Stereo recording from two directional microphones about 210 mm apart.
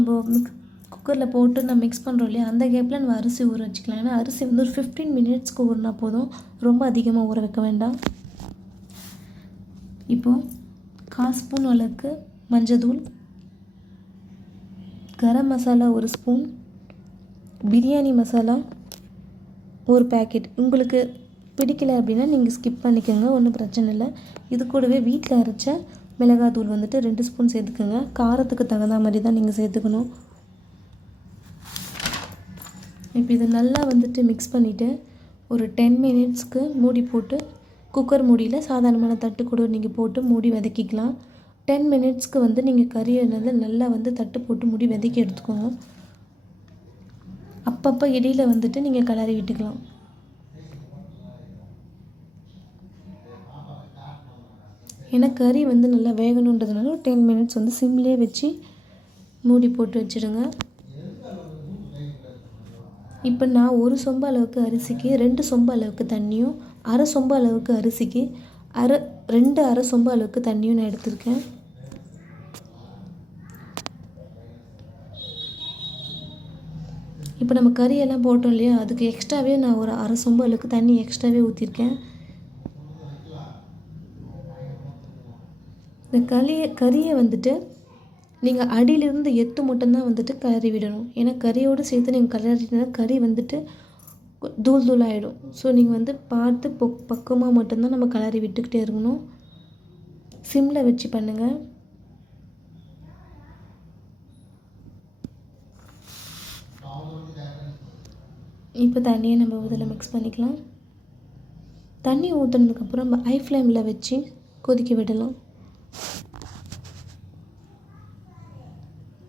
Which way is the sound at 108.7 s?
5° left (ahead or behind).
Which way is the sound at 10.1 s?
5° left (ahead or behind).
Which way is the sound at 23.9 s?
20° right (ahead or behind).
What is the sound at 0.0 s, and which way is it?
A woman's voice, 5° left (ahead or behind).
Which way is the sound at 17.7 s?
10° right (ahead or behind).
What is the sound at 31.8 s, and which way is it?
Typewriter, 15° left (ahead or behind).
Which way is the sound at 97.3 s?
10° right (ahead or behind).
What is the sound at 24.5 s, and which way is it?
A woman's voice, 10° right (ahead or behind).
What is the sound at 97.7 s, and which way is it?
A woman's voice, centre (ahead or behind).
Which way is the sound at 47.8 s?
Centre (ahead or behind).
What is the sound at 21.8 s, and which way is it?
A woman's voice, 20° right (ahead or behind).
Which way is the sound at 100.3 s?
5° left (ahead or behind).